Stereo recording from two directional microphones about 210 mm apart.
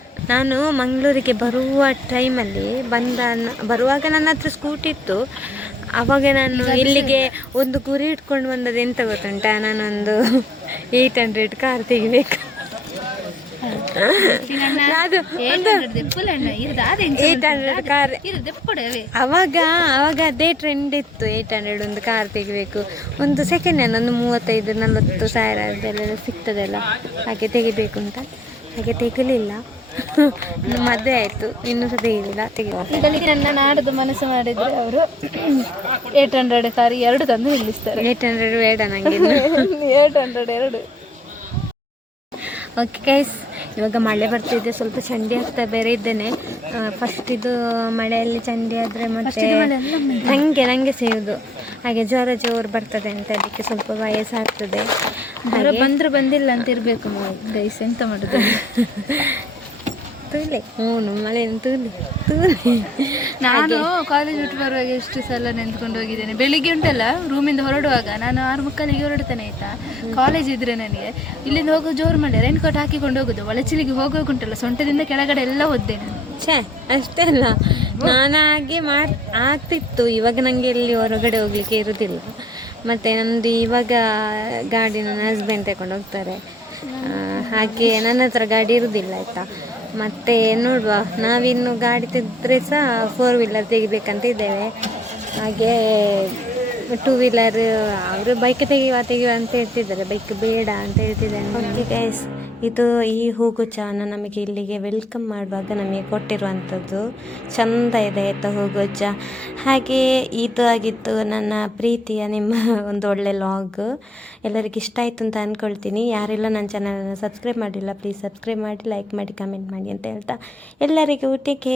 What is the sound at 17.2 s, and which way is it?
Speech, 10° right (ahead or behind).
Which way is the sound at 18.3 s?
40° left (ahead or behind).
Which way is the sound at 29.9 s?
10° right (ahead or behind).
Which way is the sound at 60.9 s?
20° right (ahead or behind).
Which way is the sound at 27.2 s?
15° right (ahead or behind).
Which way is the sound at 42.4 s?
5° right (ahead or behind).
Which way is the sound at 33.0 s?
40° right (ahead or behind).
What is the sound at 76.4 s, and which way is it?
Speech, 20° right (ahead or behind).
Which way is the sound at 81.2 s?
20° right (ahead or behind).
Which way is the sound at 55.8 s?
50° left (ahead or behind).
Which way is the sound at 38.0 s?
10° right (ahead or behind).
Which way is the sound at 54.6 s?
Centre (ahead or behind).